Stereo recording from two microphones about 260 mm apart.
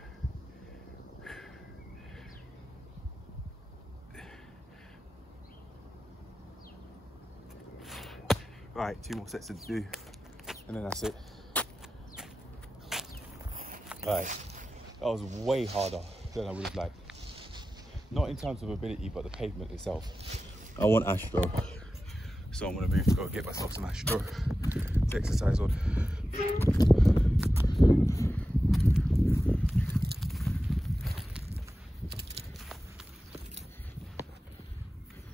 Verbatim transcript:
Right, two more sets to do, and then that's it. Right, that was way harder than I would have liked. Not in terms of ability, but the pavement itself. I want Astro, so I'm gonna move to go get myself some Astro to exercise on.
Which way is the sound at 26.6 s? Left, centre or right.
Centre.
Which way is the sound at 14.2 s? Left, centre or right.
Right.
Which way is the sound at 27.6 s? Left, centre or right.
Centre.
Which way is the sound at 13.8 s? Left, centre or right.
Centre.